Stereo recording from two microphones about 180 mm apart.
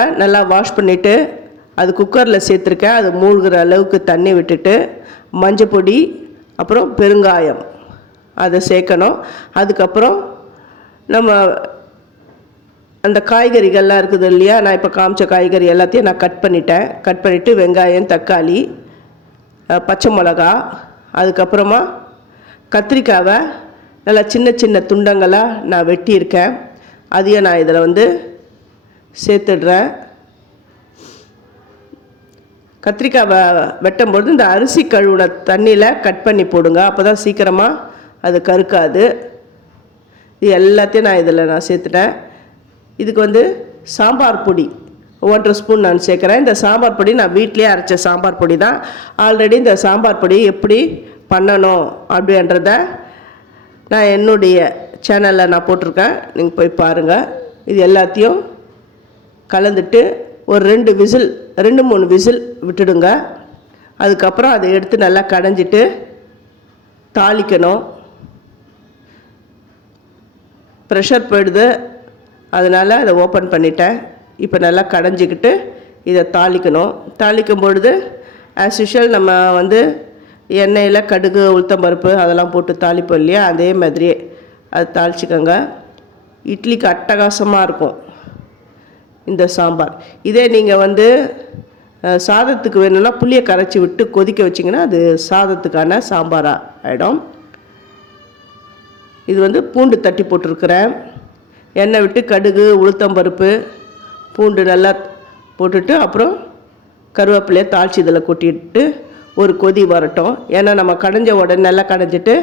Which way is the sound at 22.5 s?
55° left (ahead or behind).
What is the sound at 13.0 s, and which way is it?
A man's voice, 45° left (ahead or behind).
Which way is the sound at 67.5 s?
50° left (ahead or behind).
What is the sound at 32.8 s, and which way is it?
Speech, 50° left (ahead or behind).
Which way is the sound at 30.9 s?
35° left (ahead or behind).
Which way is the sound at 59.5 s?
50° left (ahead or behind).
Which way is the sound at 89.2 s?
45° left (ahead or behind).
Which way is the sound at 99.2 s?
50° left (ahead or behind).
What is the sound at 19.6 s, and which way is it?
A man's voice, 55° left (ahead or behind).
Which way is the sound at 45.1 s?
50° left (ahead or behind).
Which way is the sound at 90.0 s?
50° left (ahead or behind).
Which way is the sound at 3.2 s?
45° left (ahead or behind).